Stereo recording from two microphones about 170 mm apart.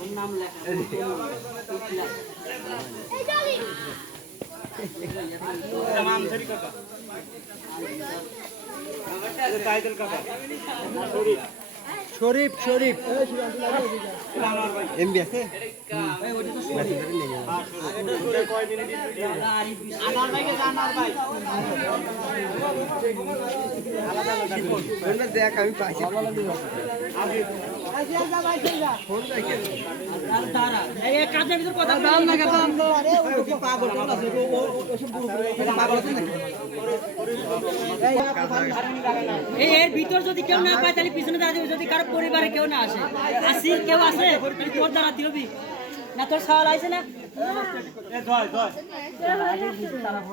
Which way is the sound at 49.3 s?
25° left (ahead or behind).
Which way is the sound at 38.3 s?
35° right (ahead or behind).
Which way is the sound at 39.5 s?
90° left.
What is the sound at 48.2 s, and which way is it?
A man's voice, 25° right (ahead or behind).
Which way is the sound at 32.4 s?
40° right (ahead or behind).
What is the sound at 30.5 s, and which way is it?
A woman's voice, 90° left.